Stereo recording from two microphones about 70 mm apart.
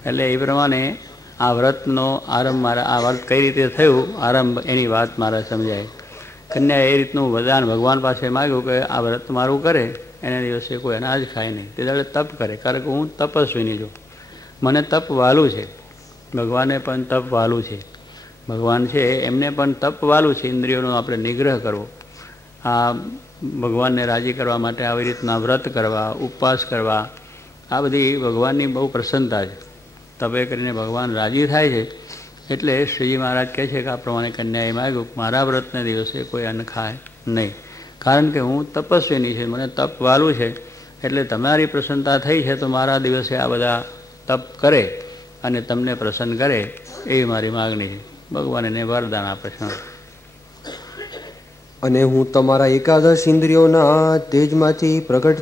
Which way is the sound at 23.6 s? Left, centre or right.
Left.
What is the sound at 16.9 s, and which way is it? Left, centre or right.
Speech, left.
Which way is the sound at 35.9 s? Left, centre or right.
Left.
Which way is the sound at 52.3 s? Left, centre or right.
Left.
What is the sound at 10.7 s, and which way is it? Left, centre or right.
Speech, left.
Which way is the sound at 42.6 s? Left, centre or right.
Left.